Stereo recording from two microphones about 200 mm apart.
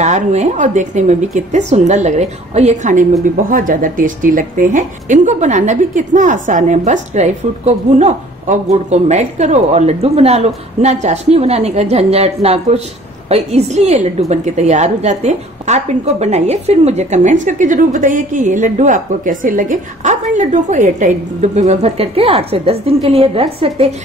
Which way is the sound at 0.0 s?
35° right (ahead or behind).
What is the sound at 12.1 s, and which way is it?
A woman's voice, 30° right (ahead or behind).